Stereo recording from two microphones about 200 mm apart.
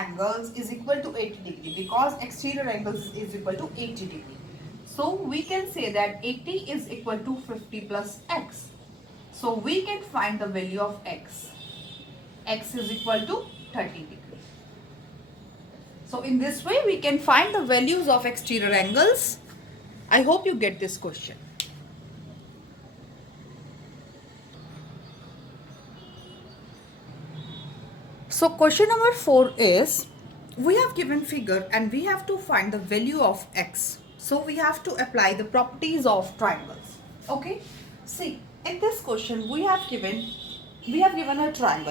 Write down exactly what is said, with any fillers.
angles is equal to eighty degree because exterior angles is equal to eighty degree. So we can say that eighty is equal to fifty plus x. So we can find the value of x. X is equal to thirty degree. So in this way we can find the values of exterior angles. I hope you get this question. So question number four is, we have given figure and we have to find the value of x. So we have to apply the properties of triangles. Okay. See, in this question we have given we have given a triangle.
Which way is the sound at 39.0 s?
25° right (ahead or behind).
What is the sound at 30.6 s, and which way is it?
A woman's voice, 60° left (ahead or behind).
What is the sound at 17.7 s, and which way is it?
A woman's voice, 25° left (ahead or behind).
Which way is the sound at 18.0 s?
45° left (ahead or behind).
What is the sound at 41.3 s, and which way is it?
Speech, 25° right (ahead or behind).